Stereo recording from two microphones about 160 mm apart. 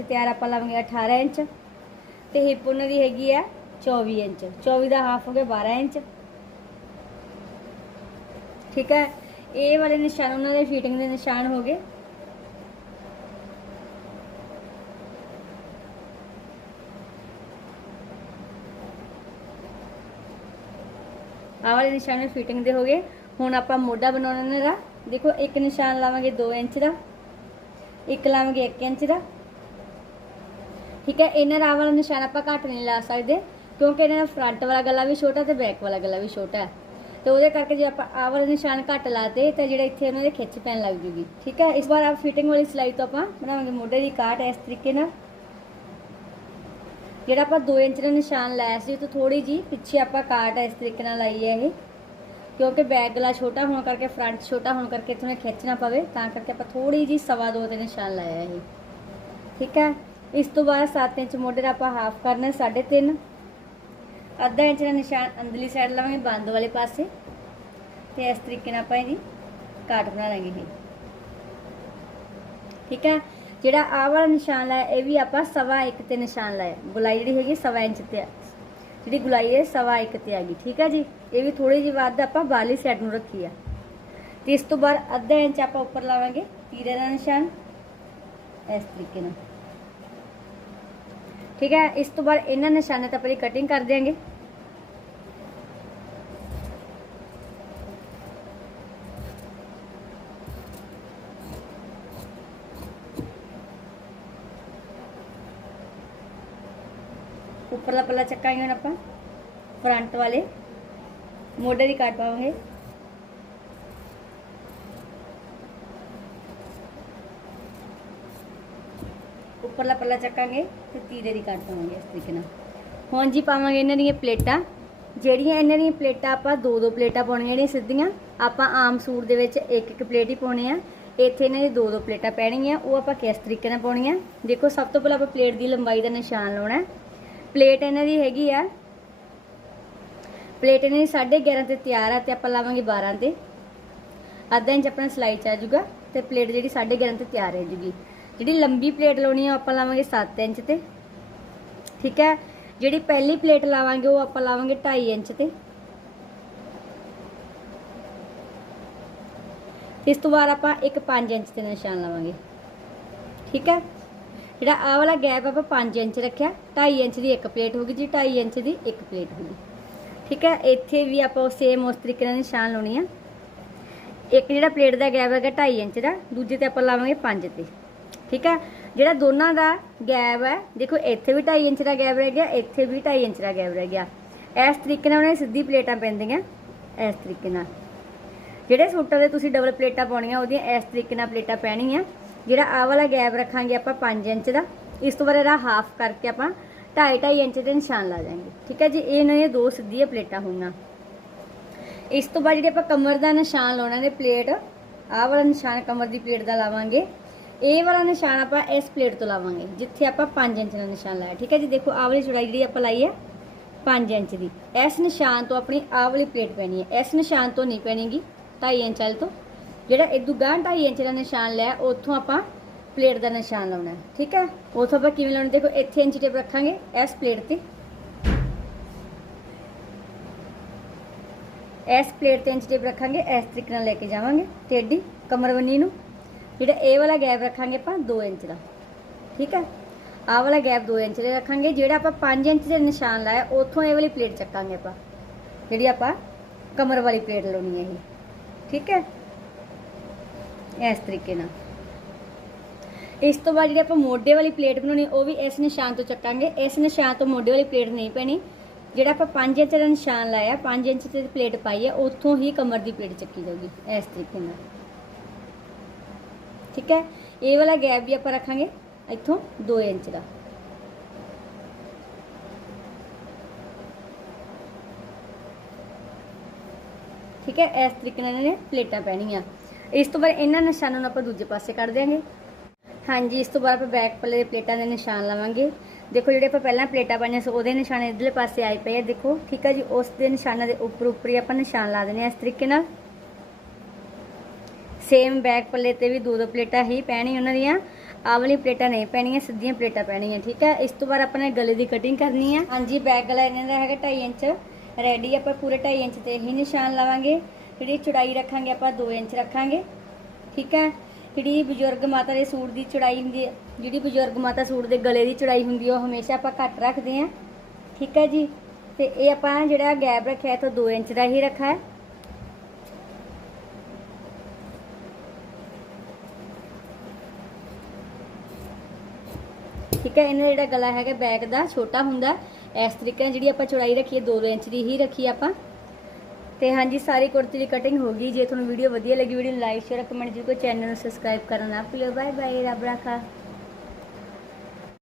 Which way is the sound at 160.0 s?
35° right (ahead or behind).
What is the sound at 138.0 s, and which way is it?
Speech, centre (ahead or behind).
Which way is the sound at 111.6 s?
45° right (ahead or behind).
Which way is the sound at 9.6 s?
45° left (ahead or behind).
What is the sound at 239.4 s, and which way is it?
A woman's voice, 25° right (ahead or behind).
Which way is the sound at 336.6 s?
Centre (ahead or behind).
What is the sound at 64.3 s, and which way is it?
A woman's voice, 45° right (ahead or behind).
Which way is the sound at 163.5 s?
30° right (ahead or behind).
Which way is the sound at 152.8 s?
5° right (ahead or behind).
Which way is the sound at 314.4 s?
15° right (ahead or behind).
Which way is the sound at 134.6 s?
20° right (ahead or behind).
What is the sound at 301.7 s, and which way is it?
A woman's voice, 45° left (ahead or behind).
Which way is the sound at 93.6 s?
Centre (ahead or behind).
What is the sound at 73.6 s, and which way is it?
A woman's voice, 25° right (ahead or behind).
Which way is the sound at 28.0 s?
35° right (ahead or behind).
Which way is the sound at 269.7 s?
30° right (ahead or behind).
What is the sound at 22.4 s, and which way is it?
A woman's voice, 15° left (ahead or behind).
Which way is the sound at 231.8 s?
10° right (ahead or behind).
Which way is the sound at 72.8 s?
40° right (ahead or behind).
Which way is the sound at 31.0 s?
30° right (ahead or behind).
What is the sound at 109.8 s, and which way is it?
A woman's voice, 45° right (ahead or behind).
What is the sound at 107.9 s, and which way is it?
A woman's voice, 50° right (ahead or behind).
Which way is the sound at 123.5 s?
15° right (ahead or behind).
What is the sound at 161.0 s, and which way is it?
A woman's voice, 30° right (ahead or behind).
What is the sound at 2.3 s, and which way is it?
A woman's voice, 30° left (ahead or behind).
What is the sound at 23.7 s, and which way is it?
A woman's voice, 25° right (ahead or behind).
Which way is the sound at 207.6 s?
25° right (ahead or behind).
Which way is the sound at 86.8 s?
65° right (ahead or behind).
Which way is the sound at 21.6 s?
50° left (ahead or behind).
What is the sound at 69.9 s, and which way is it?
A woman's voice, 50° right (ahead or behind).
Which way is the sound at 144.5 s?
25° right (ahead or behind).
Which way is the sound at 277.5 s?
30° right (ahead or behind).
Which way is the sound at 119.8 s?
50° right (ahead or behind).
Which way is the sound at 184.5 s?
15° right (ahead or behind).